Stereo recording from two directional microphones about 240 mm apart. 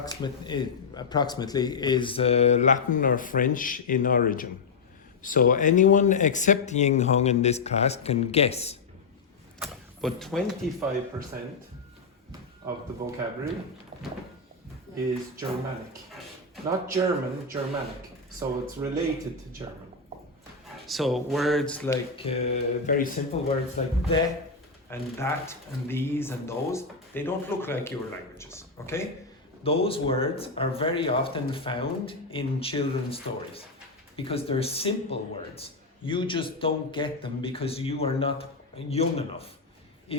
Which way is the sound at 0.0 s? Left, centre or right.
Centre.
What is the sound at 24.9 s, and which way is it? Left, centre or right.
Speech, centre.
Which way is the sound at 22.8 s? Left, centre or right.
Left.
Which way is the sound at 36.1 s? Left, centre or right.
Left.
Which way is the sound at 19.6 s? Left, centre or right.
Centre.